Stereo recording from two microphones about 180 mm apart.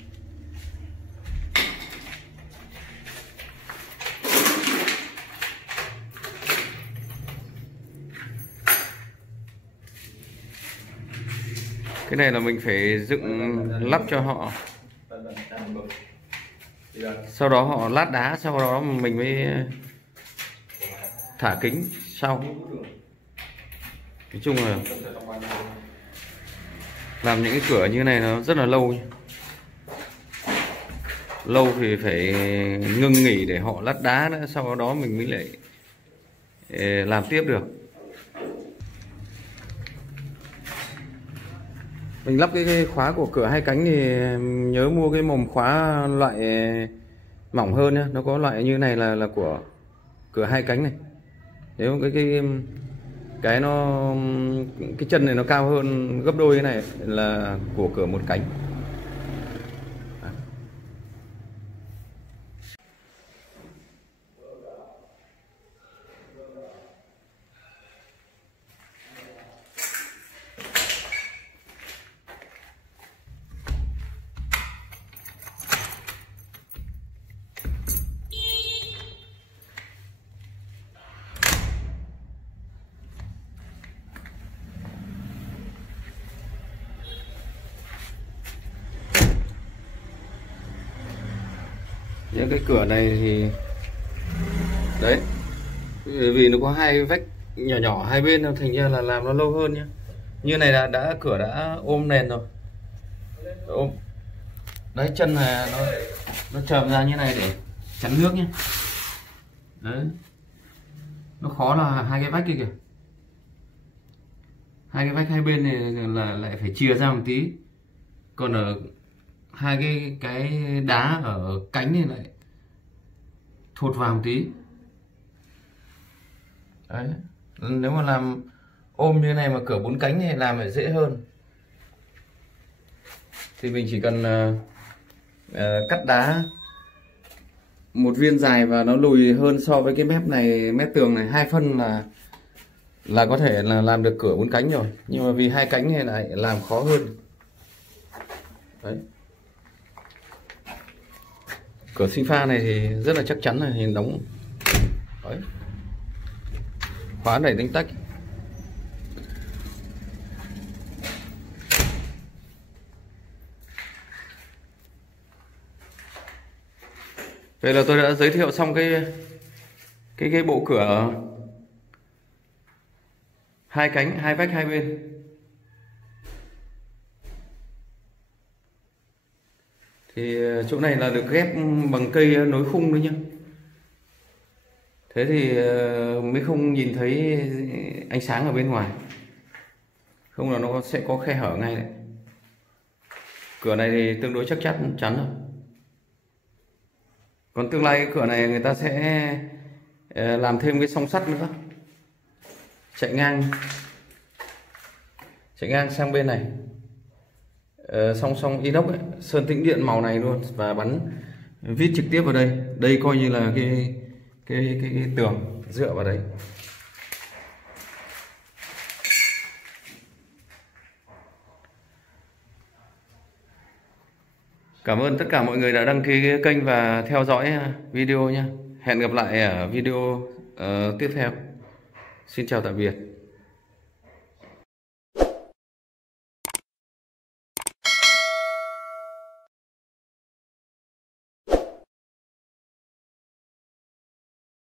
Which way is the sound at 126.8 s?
5° right (ahead or behind).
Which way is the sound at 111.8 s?
10° left (ahead or behind).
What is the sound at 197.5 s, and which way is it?
A man's voice, 10° left (ahead or behind).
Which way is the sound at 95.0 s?
15° left (ahead or behind).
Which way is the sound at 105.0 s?
Centre (ahead or behind).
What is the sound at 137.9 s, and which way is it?
Speech, 15° left (ahead or behind).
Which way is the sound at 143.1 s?
25° left (ahead or behind).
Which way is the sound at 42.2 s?
15° left (ahead or behind).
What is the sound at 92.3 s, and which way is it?
A man's voice, 20° left (ahead or behind).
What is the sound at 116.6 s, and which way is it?
Speech, 15° left (ahead or behind).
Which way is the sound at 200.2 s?
10° left (ahead or behind).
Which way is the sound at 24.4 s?
5° right (ahead or behind).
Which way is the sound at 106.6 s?
10° left (ahead or behind).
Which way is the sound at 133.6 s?
Centre (ahead or behind).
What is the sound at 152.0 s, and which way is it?
Speech, 10° left (ahead or behind).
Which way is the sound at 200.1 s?
10° left (ahead or behind).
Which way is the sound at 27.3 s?
5° right (ahead or behind).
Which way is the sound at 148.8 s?
15° left (ahead or behind).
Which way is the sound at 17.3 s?
5° right (ahead or behind).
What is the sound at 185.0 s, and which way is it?
Speech, centre (ahead or behind).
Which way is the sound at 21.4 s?
10° right (ahead or behind).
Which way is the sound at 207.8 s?
5° left (ahead or behind).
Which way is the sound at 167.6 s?
Centre (ahead or behind).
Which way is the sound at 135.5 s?
10° left (ahead or behind).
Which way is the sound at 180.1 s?
Centre (ahead or behind).